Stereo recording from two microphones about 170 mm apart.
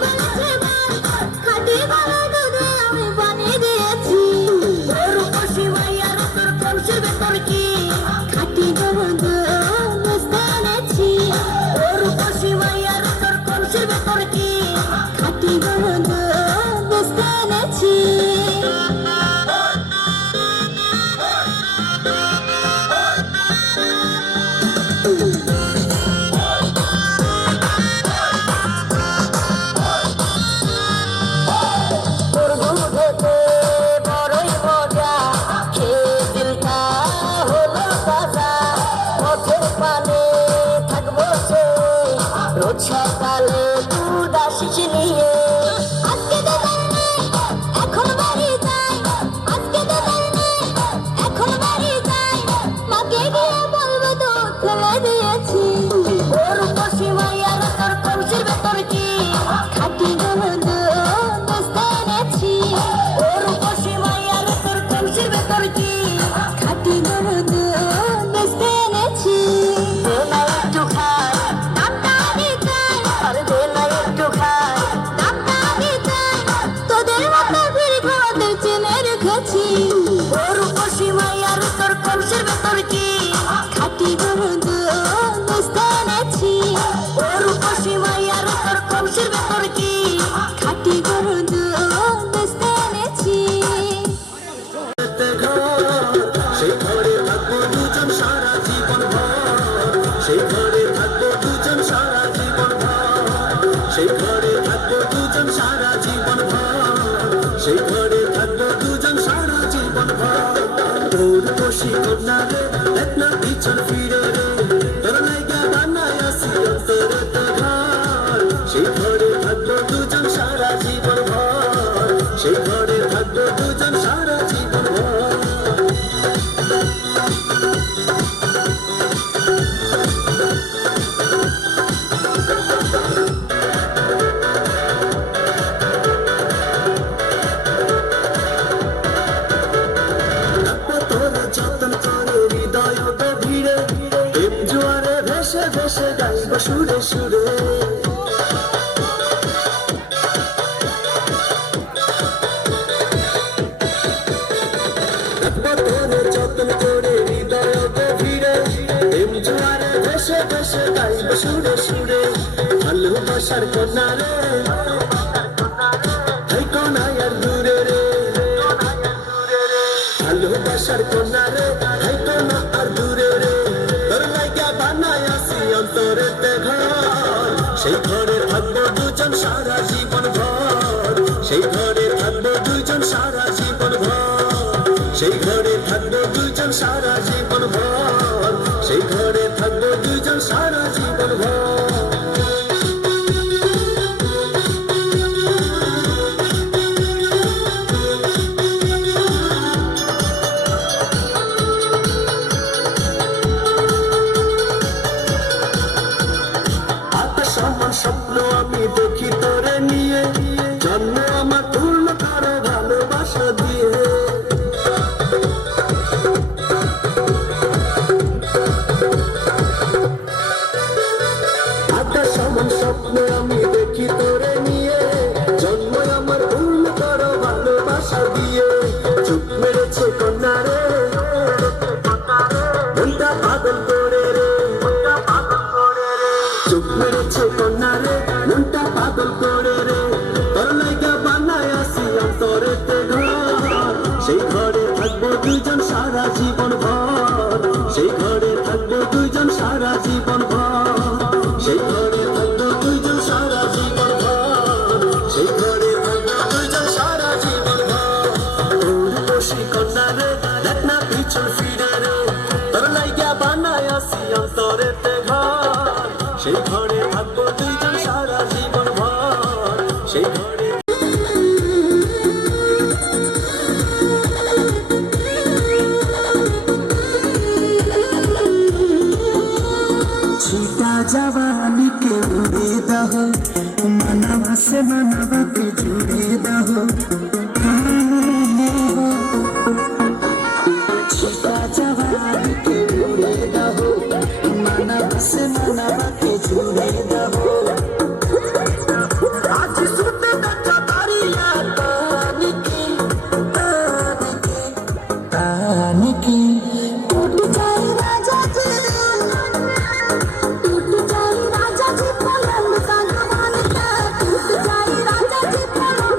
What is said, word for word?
সকালে উদাসীস নিয়ে আজকে তো জানি এখন বাড়ি যাই আজকে তো জানি এখন বাড়ি যাই মাকে গিয়ে বলবো দুধ ফেলে দিয়েছি ওর বসি মাইয়ার তোর কলসির ভেতর কি খাটি দুধ বেচতে এনেছি ওর বসি মাইয়ার তোর কলসির ভেতর কি খাটি দুধ বেচতে এনেছি একটু খাই খাটি দুধ বেচতে এনেছি ওর বসি মাইয়ার তোর কলসির ভেতর কি খাটি দুধ বেচতে এনেছি সেই ঘরে থাকবো দুজন সারা জীবন ভর সেই ঘরে থাকবো দুজন সারা জীবন ভর সেই ঘরে থাকবো দুজন সারা জীবন ভর সেই ঘরে থাকবো দুজন সারা জীবন ভর তোর বসি কন্যা রে দেখ না পিছন ফিরে রে তোর লাইগা বানায় আসি অন্তরে তো ঘর সেই ঘরে থাকবো দুজন সারা জীবন ভর সেই ঘরে থাকবো দুজন সারা জীবন ভর সুরে সুরে যতন করে হৃদয় গভীরে প্রেম জোয়ারে ভেসে ভেসে গাইব সুরে সুরে ভালোবাসার কন্যা রে ভালোবাসার কোনারে হয়তো না আর দূরে রে তোর লাগা বানায় আসি অন্তরেতে ঘর সেই ঘরে থাকবো দুজন সারা জীবন ভর সেই ঘরে থাকবো দুজন সারা জীবন ভর সেই ঘরে থাকবো দুজন সারা জীবন ভর সেই ঘরে থাকবো দুজন সারা জীবন ভর স্বপ্ন আমি দেখি তোরে নিয়ে জন্ম আমার পূর্ণ করো ভালোবাসা দিয়ে আকাশ সমান স্বপ্ন আমি দেখি তোরে নিয়ে জন্ম আমার পূর্ণ করো ভালোবাসা দিয়ে চুপ মেরেছে কন্যারে মনটা পাগল করে রে চুপ মেরেছে কন্যারে মনটা পাগল করে রে তোর লাগা বানায় আসি অন্তরেতে ঘর সেই ঘরে থাকবো দুজন সারা জীবন ভর সেই ঘরে থাকবো দুজন সারা জীবন ভর সেই ঘরে থাকবো দুজন সারা জীবন ভর সেই ঘরে থাকবো দুজন সারা জীবন ভর উর্বশী কন্যারে দেখ না পিছন ফিরে রে তোর লাগা বানায় আসি অন্তরেতে ঘর সেই ঘরে থাকবো দুইজন সারা জীবন ভর সেই ঘরে ছিটা জওয়ানি কে উড়ে দাও মানবা সে মানবা কে জুড়ে দাও ছিটা জওয়ানি কে উড়ে দাও মানবা সে মানবা কে জুড়ে দাও আজ সুতে দেখা দাঁড়িয়া তানিকে তানিকে তানিকে টুট যায় রাজা জি টুট যায় রাজা জি পলং সাগবান কা টুট যায় রাজা জি পলং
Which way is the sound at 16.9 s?
15° right (ahead or behind).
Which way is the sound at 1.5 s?
20° right (ahead or behind).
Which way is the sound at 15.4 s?
15° right (ahead or behind).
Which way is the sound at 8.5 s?
20° right (ahead or behind).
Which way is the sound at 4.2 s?
15° right (ahead or behind).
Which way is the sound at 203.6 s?
20° right (ahead or behind).